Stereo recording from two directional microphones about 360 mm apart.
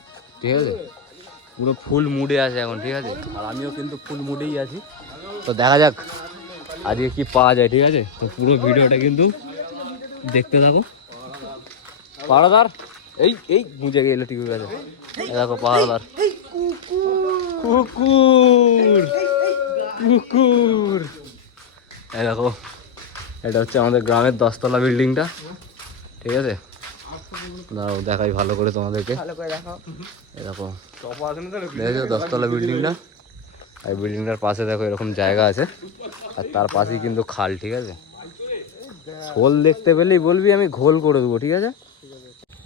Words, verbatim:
ঠিক আছে, পুরো ফুল মুডে আছে এখন, ঠিক আছে, আর আমিও কিন্তু ফুল মুডেই আছি। তো দেখা যাক আজকে কি পাওয়া যায়, ঠিক আছে। তো পুরো ভিডিওটা কিন্তু দেখতে থাকো। পাহাড়দার এই এই মুজে গেলো, ঠিক আছে, দেখো পাহাড়দার কুকুর কুকুর এই দেখো, এটা হচ্ছে আমাদের গ্রামের দশতলা বিল্ডিংটা, ঠিক আছে। দাঁড়াও দেখাই ভালো করে তোমাদেরকে, এই দেখো দেখেছো দশতলা বিল্ডিংটা, আর বিল্ডিংটার পাশে দেখো এরকম জায়গা আছে, আর তার পাশেই কিন্তু খাল, ঠিক আছে। শোল দেখতে পেলেই বলবি, আমি ঘোল করে দেবো, ঠিক আছে।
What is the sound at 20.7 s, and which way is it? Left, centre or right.
Speech, centre.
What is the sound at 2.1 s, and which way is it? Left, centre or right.
Speech, centre.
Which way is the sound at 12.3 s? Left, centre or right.
Centre.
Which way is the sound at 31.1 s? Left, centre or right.
Centre.